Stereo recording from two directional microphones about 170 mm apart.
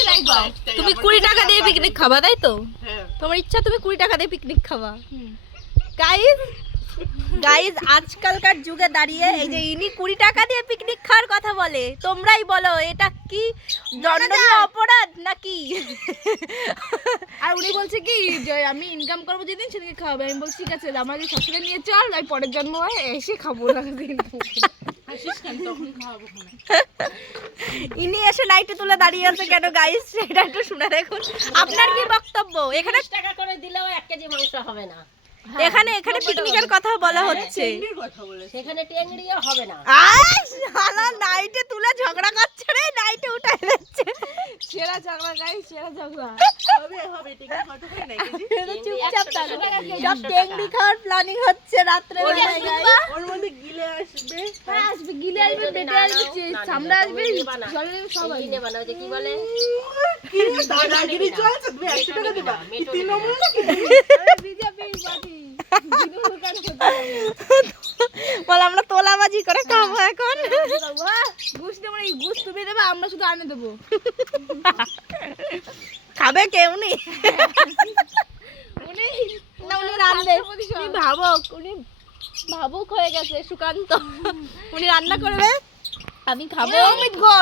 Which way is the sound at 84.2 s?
10° left (ahead or behind).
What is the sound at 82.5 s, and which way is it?
Bird, 10° left (ahead or behind).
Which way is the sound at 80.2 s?
5° left (ahead or behind).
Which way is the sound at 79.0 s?
25° right (ahead or behind).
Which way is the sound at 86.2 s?
30° left (ahead or behind).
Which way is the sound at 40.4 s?
15° left (ahead or behind).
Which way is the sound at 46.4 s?
5° left (ahead or behind).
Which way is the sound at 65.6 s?
5° left (ahead or behind).